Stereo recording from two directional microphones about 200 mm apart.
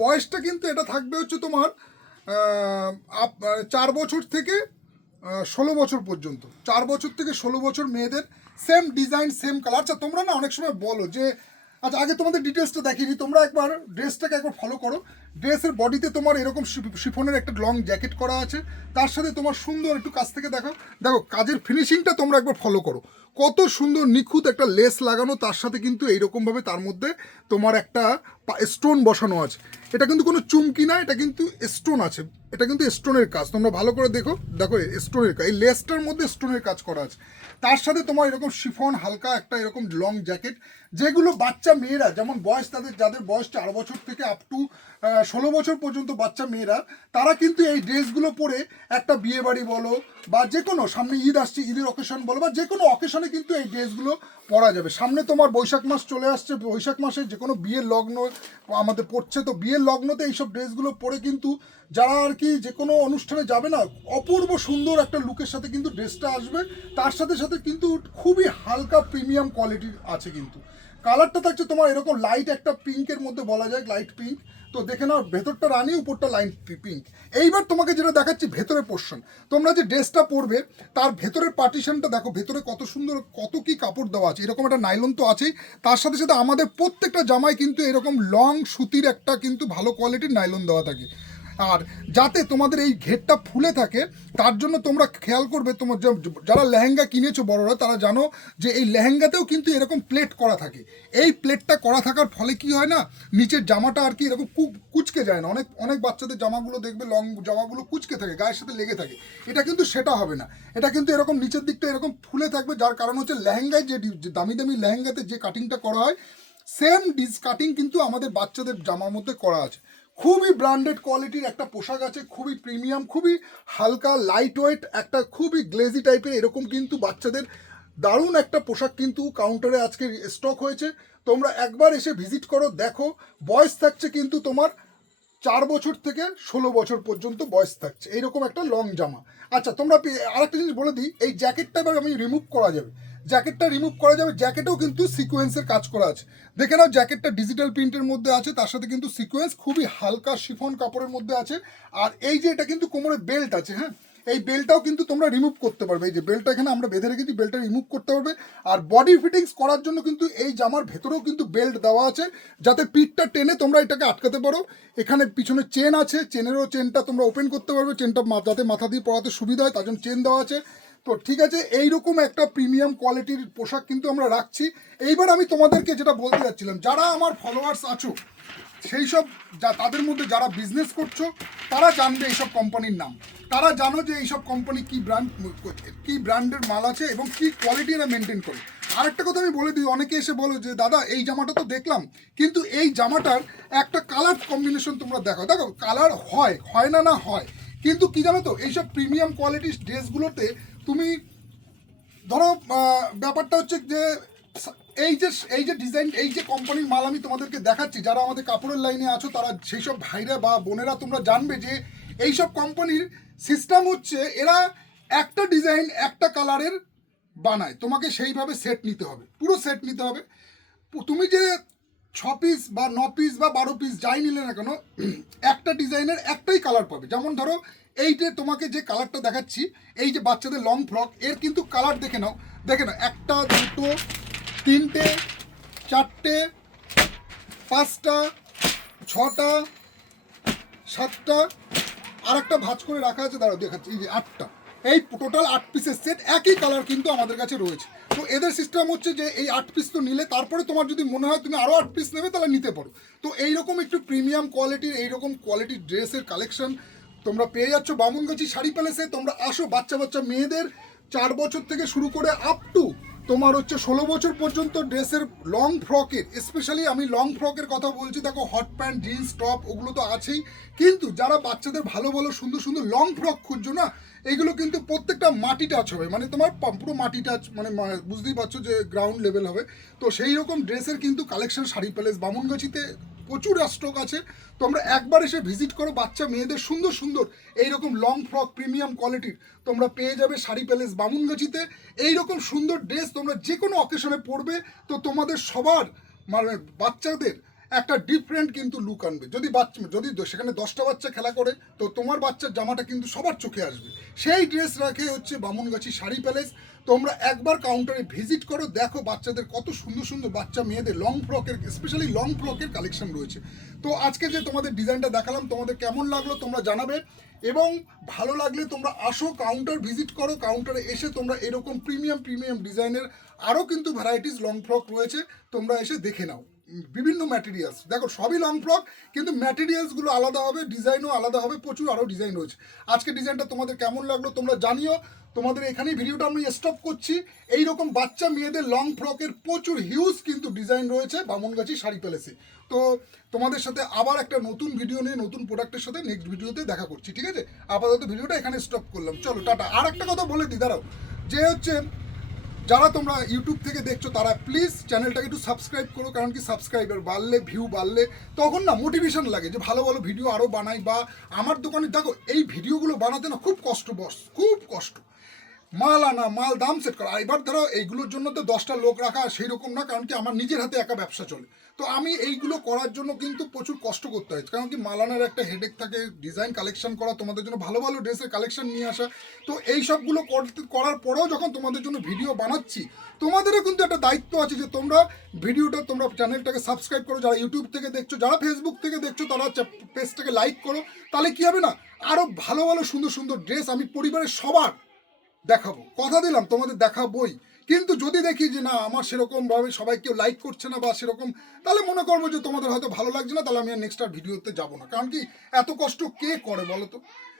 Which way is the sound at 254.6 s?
25° left (ahead or behind).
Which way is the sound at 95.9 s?
50° left (ahead or behind).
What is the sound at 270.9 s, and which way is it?
Speech, 55° left (ahead or behind).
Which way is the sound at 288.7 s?
50° left (ahead or behind).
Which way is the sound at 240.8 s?
30° left (ahead or behind).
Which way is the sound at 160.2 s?
20° left (ahead or behind).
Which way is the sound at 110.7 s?
15° left (ahead or behind).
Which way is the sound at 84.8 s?
50° left (ahead or behind).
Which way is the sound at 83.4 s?
35° left (ahead or behind).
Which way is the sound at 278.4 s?
55° left (ahead or behind).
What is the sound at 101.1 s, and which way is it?
Speech, 65° left (ahead or behind).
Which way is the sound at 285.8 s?
55° left (ahead or behind).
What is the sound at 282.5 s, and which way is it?
Speech, 50° left (ahead or behind).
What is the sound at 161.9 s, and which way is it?
Speech, 20° left (ahead or behind).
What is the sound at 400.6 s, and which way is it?
Speech, 20° left (ahead or behind).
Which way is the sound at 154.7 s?
15° left (ahead or behind).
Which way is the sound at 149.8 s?
35° left (ahead or behind).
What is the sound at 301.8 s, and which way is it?
Speech, 50° left (ahead or behind).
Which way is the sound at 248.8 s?
25° left (ahead or behind).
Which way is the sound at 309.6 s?
55° left (ahead or behind).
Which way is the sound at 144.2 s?
15° left (ahead or behind).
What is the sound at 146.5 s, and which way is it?
Speech, 55° left (ahead or behind).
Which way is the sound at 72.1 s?
15° left (ahead or behind).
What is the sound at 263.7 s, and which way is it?
Speech, 25° left (ahead or behind).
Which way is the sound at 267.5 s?
55° left (ahead or behind).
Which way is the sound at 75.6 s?
15° left (ahead or behind).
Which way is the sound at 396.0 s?
20° left (ahead or behind).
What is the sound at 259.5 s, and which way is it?
Speech, 20° left (ahead or behind).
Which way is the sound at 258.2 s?
55° left (ahead or behind).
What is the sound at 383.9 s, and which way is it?
Speech, 20° left (ahead or behind).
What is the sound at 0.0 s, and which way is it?
Speech, 5° left (ahead or behind).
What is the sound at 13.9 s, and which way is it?
Speech, 20° left (ahead or behind).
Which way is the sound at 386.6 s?
20° left (ahead or behind).